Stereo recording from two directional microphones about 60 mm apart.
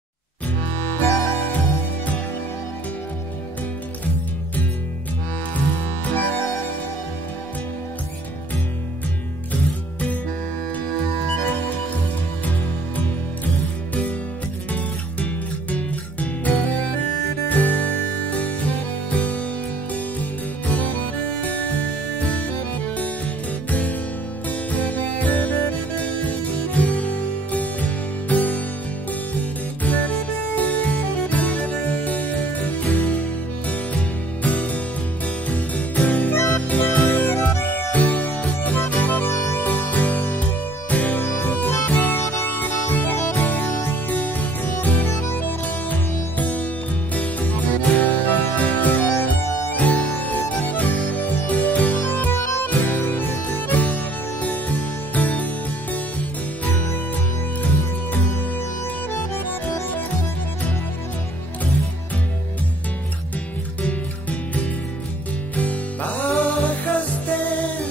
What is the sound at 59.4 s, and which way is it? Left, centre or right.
Music, left.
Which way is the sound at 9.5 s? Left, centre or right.
Left.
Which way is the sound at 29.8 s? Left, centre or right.
Left.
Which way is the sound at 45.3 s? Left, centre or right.
Left.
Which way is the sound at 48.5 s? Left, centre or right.
Left.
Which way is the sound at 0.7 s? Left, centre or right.
Left.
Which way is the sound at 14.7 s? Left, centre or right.
Left.